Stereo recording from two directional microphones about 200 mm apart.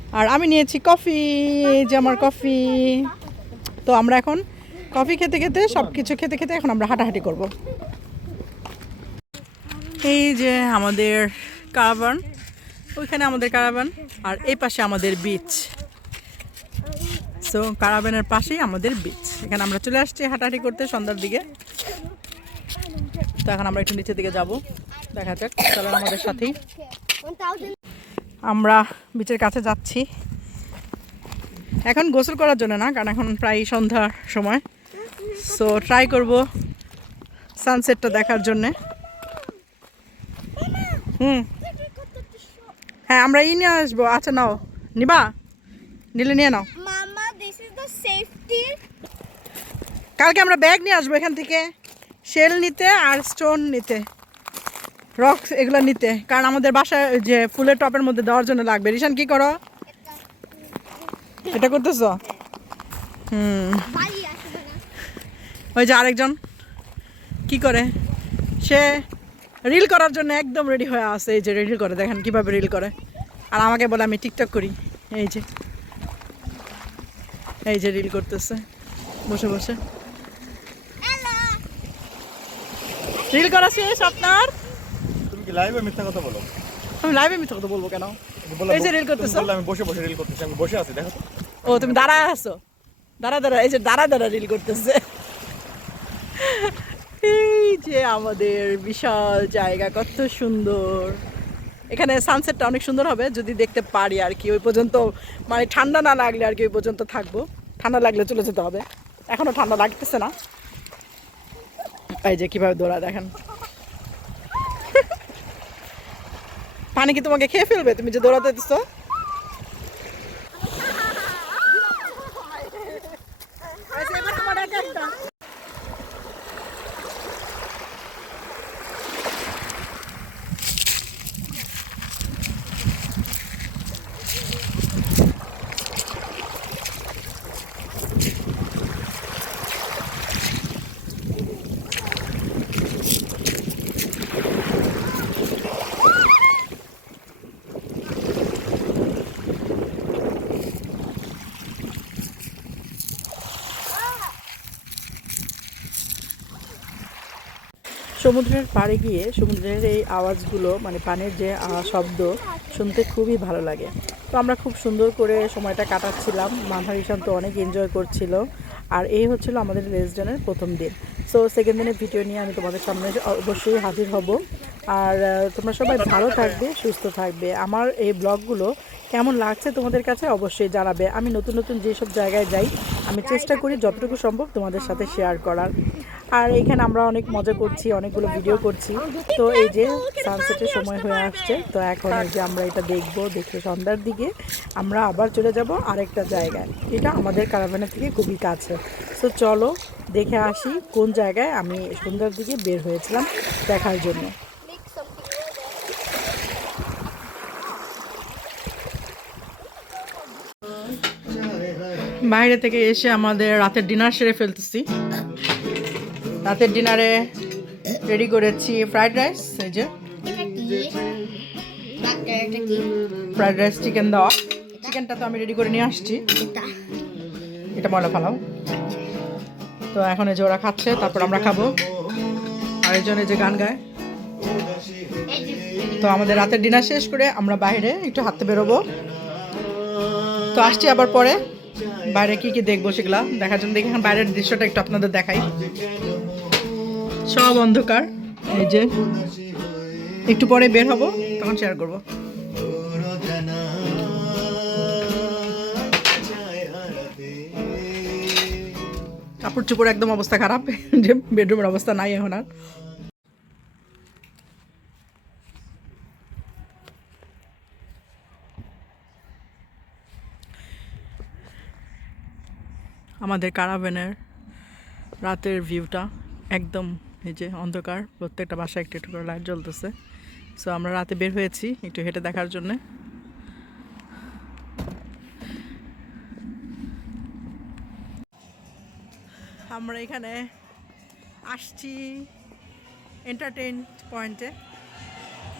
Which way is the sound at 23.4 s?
10° left (ahead or behind).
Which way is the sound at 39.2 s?
5° left (ahead or behind).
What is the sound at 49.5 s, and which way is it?
Speech, 5° left (ahead or behind).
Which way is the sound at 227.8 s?
5° right (ahead or behind).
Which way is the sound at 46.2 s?
Centre (ahead or behind).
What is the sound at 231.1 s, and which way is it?
Speech, centre (ahead or behind).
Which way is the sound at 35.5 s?
5° right (ahead or behind).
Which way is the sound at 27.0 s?
5° right (ahead or behind).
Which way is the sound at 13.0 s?
Centre (ahead or behind).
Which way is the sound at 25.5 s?
60° right (ahead or behind).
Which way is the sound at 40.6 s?
35° right (ahead or behind).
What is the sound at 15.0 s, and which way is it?
Speech, 25° left (ahead or behind).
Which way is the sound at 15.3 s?
Centre (ahead or behind).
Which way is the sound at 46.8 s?
20° right (ahead or behind).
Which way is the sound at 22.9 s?
25° right (ahead or behind).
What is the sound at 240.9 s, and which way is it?
Speech, 5° right (ahead or behind).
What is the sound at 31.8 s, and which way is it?
Speech, 5° left (ahead or behind).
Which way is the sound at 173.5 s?
10° left (ahead or behind).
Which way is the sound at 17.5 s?
15° left (ahead or behind).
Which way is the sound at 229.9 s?
5° right (ahead or behind).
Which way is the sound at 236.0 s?
5° right (ahead or behind).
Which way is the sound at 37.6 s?
5° left (ahead or behind).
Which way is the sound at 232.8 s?
10° left (ahead or behind).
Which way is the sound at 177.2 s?
10° left (ahead or behind).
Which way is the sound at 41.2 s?
10° right (ahead or behind).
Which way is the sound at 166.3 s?
25° left (ahead or behind).